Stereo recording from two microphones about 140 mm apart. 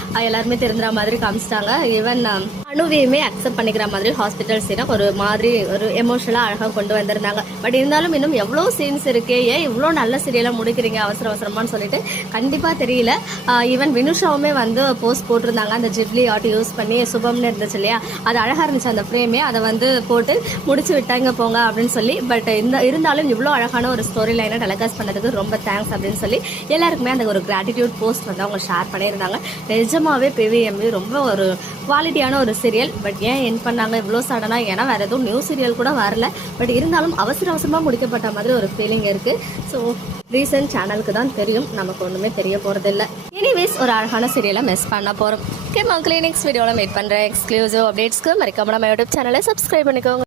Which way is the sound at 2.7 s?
5° right (ahead or behind).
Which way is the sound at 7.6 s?
Centre (ahead or behind).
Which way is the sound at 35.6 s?
15° right (ahead or behind).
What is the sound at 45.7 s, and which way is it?
A woman's voice, 45° right (ahead or behind).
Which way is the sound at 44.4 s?
40° right (ahead or behind).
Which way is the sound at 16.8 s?
20° right (ahead or behind).